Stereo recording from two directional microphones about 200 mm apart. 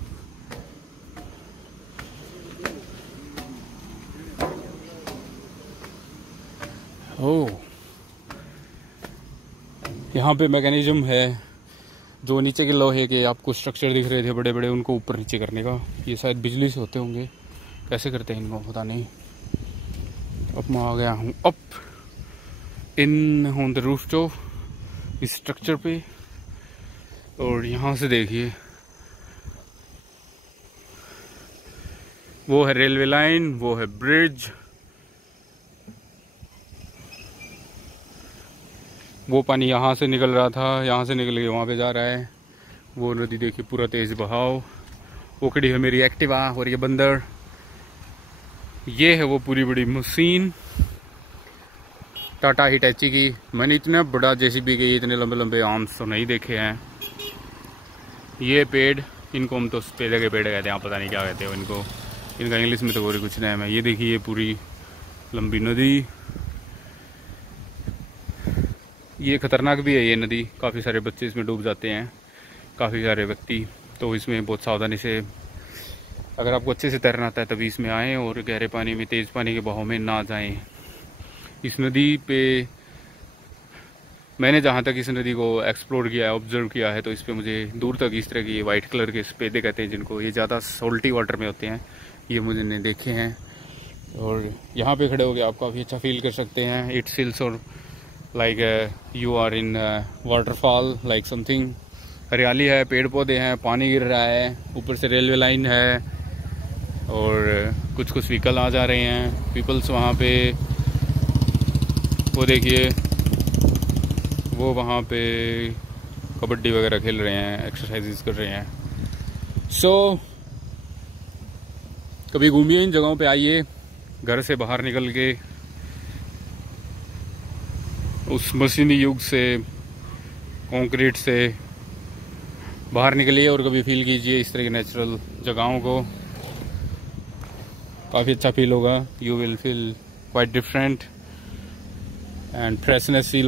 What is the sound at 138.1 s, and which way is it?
A man's voice, 35° right (ahead or behind).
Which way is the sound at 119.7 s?
35° right (ahead or behind).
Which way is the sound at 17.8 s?
5° right (ahead or behind).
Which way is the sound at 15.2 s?
40° right (ahead or behind).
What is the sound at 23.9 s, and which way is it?
Speech, 10° right (ahead or behind).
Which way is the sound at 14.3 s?
5° right (ahead or behind).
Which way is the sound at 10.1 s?
25° right (ahead or behind).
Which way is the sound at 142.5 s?
25° right (ahead or behind).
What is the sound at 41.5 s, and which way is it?
Speech, 20° right (ahead or behind).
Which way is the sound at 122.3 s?
25° right (ahead or behind).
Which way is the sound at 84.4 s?
5° right (ahead or behind).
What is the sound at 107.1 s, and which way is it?
Speech, 20° right (ahead or behind).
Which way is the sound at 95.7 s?
35° right (ahead or behind).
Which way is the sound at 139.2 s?
15° right (ahead or behind).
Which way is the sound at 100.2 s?
30° right (ahead or behind).